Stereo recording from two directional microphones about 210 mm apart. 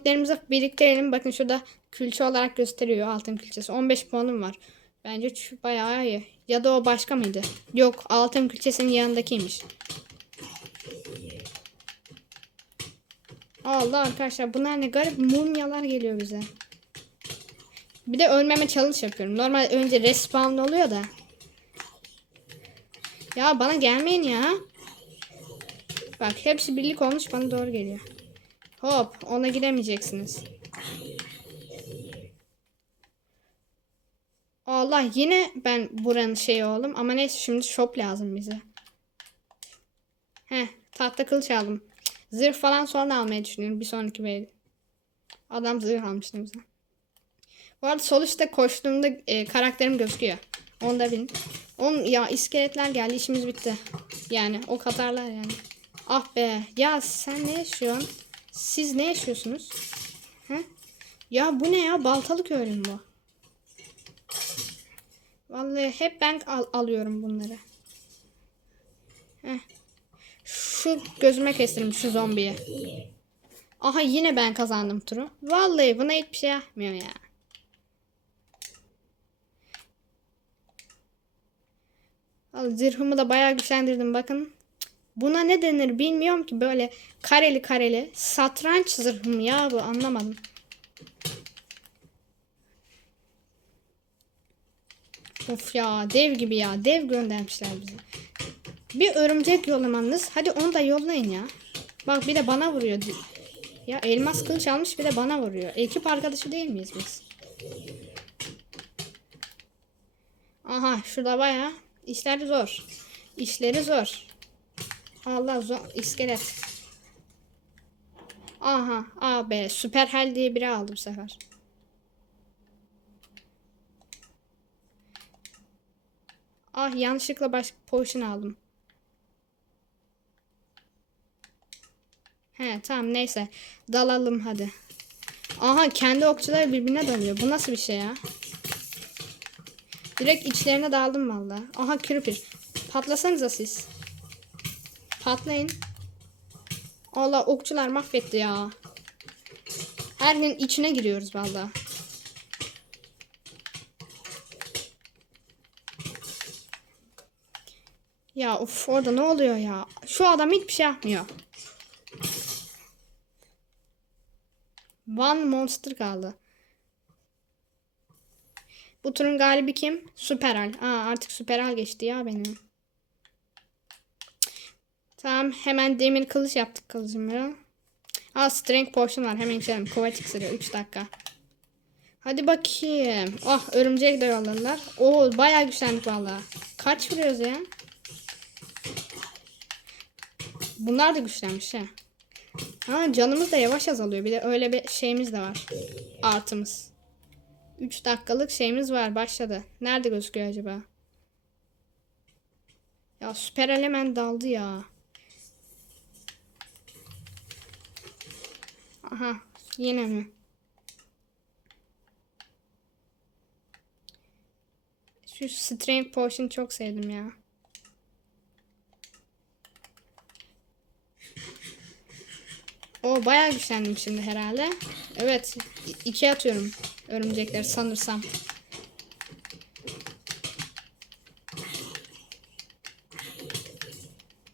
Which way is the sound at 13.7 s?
25° right (ahead or behind).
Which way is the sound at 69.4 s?
30° right (ahead or behind).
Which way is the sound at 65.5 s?
30° right (ahead or behind).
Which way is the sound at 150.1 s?
20° right (ahead or behind).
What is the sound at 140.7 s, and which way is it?
Speech, 25° right (ahead or behind).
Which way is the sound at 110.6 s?
35° right (ahead or behind).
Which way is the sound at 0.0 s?
30° right (ahead or behind).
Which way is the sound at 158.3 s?
30° right (ahead or behind).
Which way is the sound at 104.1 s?
30° right (ahead or behind).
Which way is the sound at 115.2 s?
35° right (ahead or behind).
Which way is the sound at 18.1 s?
30° right (ahead or behind).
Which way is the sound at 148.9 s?
15° right (ahead or behind).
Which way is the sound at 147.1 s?
30° right (ahead or behind).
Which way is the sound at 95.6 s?
30° right (ahead or behind).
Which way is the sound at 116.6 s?
15° right (ahead or behind).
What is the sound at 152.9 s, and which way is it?
Typing, 10° right (ahead or behind).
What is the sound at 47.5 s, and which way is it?
Speech, 35° right (ahead or behind).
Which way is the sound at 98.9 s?
30° right (ahead or behind).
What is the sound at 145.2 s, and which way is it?
Speech, 25° right (ahead or behind).